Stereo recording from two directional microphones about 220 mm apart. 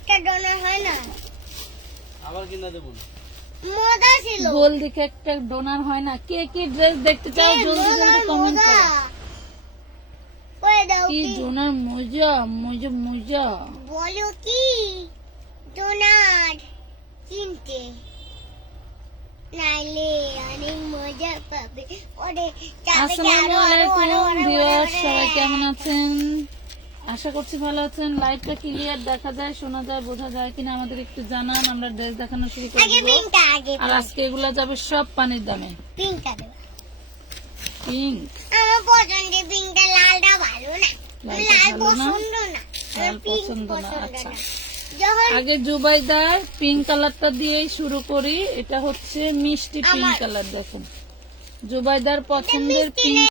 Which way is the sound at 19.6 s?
25° right (ahead or behind).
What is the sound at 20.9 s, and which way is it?
A child's voice, 30° right (ahead or behind).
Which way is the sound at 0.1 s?
25° right (ahead or behind).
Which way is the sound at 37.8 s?
25° right (ahead or behind).